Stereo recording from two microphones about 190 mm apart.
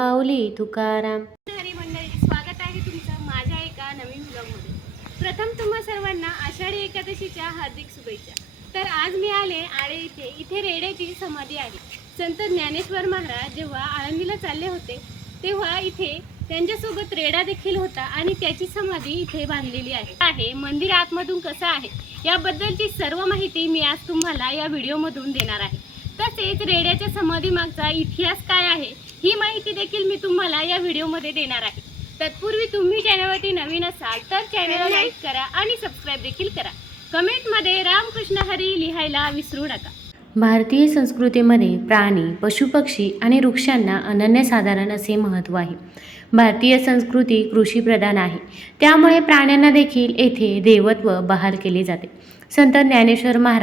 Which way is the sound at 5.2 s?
10° right (ahead or behind).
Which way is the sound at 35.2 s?
5° right (ahead or behind).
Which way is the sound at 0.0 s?
5° right (ahead or behind).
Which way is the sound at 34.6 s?
35° right (ahead or behind).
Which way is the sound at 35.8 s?
5° right (ahead or behind).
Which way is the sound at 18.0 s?
5° right (ahead or behind).